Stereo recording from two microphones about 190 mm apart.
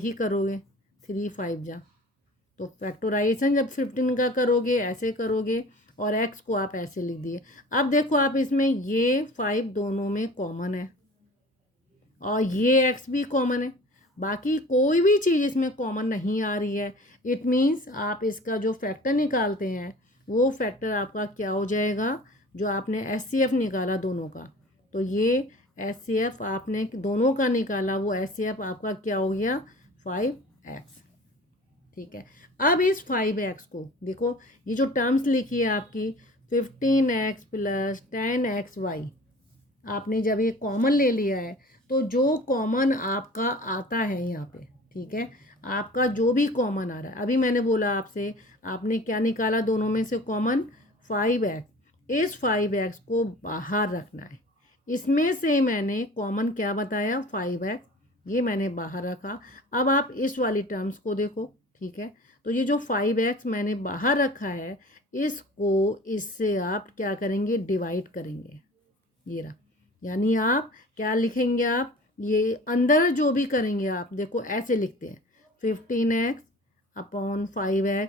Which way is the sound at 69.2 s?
45° left (ahead or behind).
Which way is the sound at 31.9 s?
45° left (ahead or behind).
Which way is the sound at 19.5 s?
45° left (ahead or behind).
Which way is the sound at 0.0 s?
40° left (ahead or behind).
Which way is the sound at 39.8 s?
50° left (ahead or behind).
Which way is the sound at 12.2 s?
45° left (ahead or behind).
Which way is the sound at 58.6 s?
45° left (ahead or behind).